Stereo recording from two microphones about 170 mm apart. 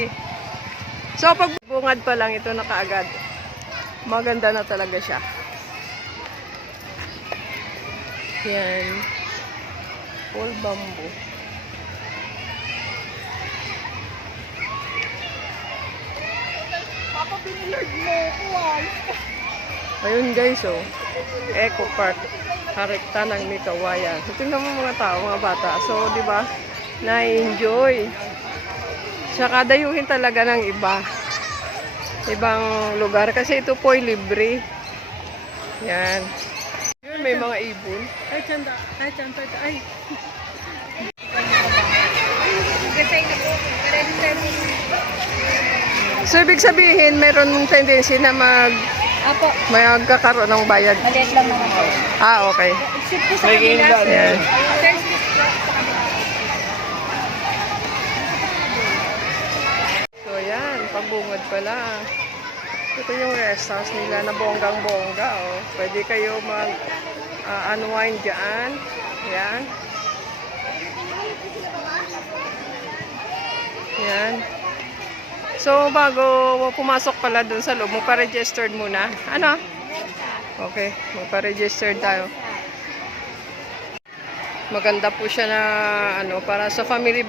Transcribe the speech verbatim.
So pag bungad pa lang ito na kaagad. Maganda na talaga siya. Yan. Full bamboo. Papa, binilard mo ko. Ayun guys, oh. Eco Park. Karekta ng Mikawayan. So, tingnan mo mga tao, mga bata. So, di ba, na-enjoy. Tsaka dayuhin talaga ng iba. Ibang lugar. Kasi ito po ay libre. Yan. Yun, may mga ibon. Ay, chanda. Ay, chanda. Ay. So, ibig sabihin, meron tendency na mag Apo. May magkakaroon ng bayad. Maliit lang naman po. Ah, okay. Except po sa kanila. Yan. So, yan. Pagbungod pala. Ito yung rest house nila na bonggang-bongga. Oh. Pwede kayo mag-unwind uh, dyan. Yan. Yan. So, bago pumasok pala dun sa loob, magpa-registered muna. Ano? Okay, magpa-registered tayo. Maganda po siya na, ano, para sa family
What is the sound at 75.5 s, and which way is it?
Speech, 10° right (ahead or behind).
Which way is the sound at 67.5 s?
10° right (ahead or behind).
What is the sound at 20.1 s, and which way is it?
Speech, 20° right (ahead or behind).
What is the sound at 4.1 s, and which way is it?
Speech, 15° right (ahead or behind).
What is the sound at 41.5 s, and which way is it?
Children playing, 75° right (ahead or behind).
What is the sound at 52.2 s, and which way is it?
Speech, 20° right (ahead or behind).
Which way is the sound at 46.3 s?
20° right (ahead or behind).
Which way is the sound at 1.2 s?
15° right (ahead or behind).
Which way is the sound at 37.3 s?
Centre (ahead or behind).